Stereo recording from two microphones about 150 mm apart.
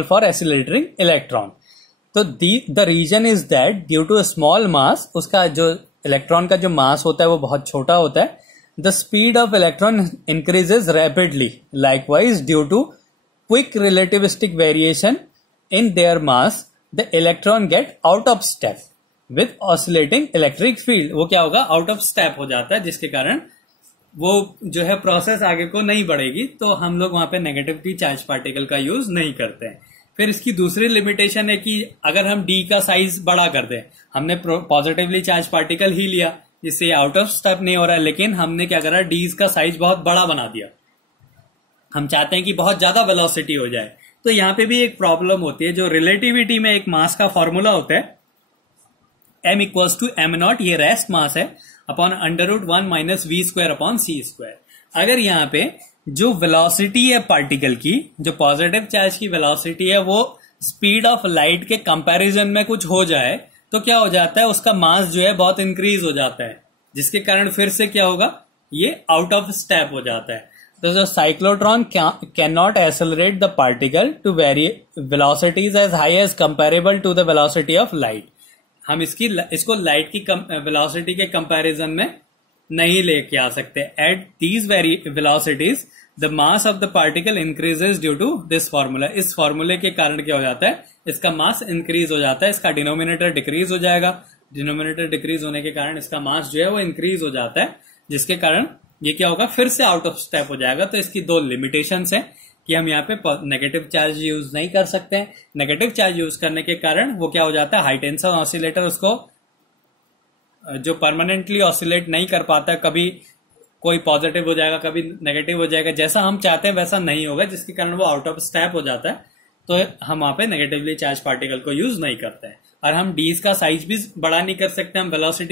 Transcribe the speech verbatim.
for accelerating electron. तो the reason is that due to a small mass, उसका जो electron का जो मास होता है वो बहुत छोटा होता है. The speed of electron increases rapidly. Likewise, due to quick relativistic variation in their mass, the electron get out of step with oscillating electric field. वो क्या होगा, out of step हो जाता है, जिसके कारण वो जो है प्रोसेस आगे को नहीं बढ़ेगी. तो हम लोग वहां पे नेगेटिविटी चार्ज पार्टिकल का यूज नहीं करते हैं. फिर इसकी दूसरी लिमिटेशन है कि अगर हम डी का साइज बड़ा कर दें, हमने पॉजिटिवली चार्ज पार्टिकल ही लिया जिससे आउट ऑफ स्टेप नहीं हो रहा है, लेकिन हमने क्या करा, डी का साइज बहुत बड़ा बना दिया. हम चाहते हैं कि बहुत ज्यादा वेलोसिटी हो जाए. तो यहां पे भी एक प्रॉब्लम होती है. जो रिलेटिविटी में एक मास का फॉर्मूला होता है m equals to am not, ये रेस्ट मास है, upon under root one minus we square upon C square. अगर यहाँ पे जो वेलोसिटी है पार्टिकल की, जो पॉजिटिव चार्ज की वेलोसिटी है, वो स्पीड ऑफ लाइट के कंपैरिजन में कुछ हो जाए तो क्या हो जाता है, उसका मास जो है बहुत इंक्रीज हो जाता है, जिसके कारण फिर से क्या होगा, ये आउट ऑफ स्टेप हो जाता है. तो जो cyclotron can not accelerate the particle to very velocities as high as comparable to the velocity of light. हम इसकी इसको लाइट की वेलोसिटी के कंपैरिजन में नहीं लेके आ सकते. At these very velocities the mass of the particle increases due to this formula. इस फॉर्मूले के कारण क्या हो जाता है, इसका मास इंक्रीज हो जाता है, इसका डिनोमिनेटर डिक्रीज हो जाएगा. डिनोमिनेटर डिक्रीज होने के कारण इसका मास जो है वो इंक्रीज हो जाता है, जिसके कारण ये क्या होगा, फिर से आउट ऑफ स्टेप हो जाएगा. तो इसकी दो लिमिटेशंस है कि हम यहाँ पे नेगेटिव चार्ज यूज नहीं कर सकते हैं. नेगेटिव चार्ज यूज करने के कारण वो क्या हो जाता है, हाई टेंशन ऑसिलेटर उसको जो परमानेंटली ऑसिलेट नहीं कर पाता है, कभी कोई पॉजिटिव हो जाएगा, कभी नेगेटिव हो जाएगा, जैसा हम चाहते हैं वैसा नहीं होगा, जिसके कारण वो आउट ऑफ स्टेप हो जाता है. तो हम वहां पे नेगेटिवली चार्ज पार्टिकल को यूज नहीं करते हैं. और हम डीज का साइज भी बड़ा नहीं कर सकते, हम वेलोसिटी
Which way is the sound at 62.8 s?
50° left (ahead or behind).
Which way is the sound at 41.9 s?
50° left (ahead or behind).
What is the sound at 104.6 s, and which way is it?
A man's voice, 45° left (ahead or behind).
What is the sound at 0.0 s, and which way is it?
Speech, 30° left (ahead or behind).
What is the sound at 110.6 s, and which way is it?
A man's voice, 55° left (ahead or behind).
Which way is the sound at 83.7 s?
55° left (ahead or behind).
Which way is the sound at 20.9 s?
35° left (ahead or behind).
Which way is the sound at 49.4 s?
60° left (ahead or behind).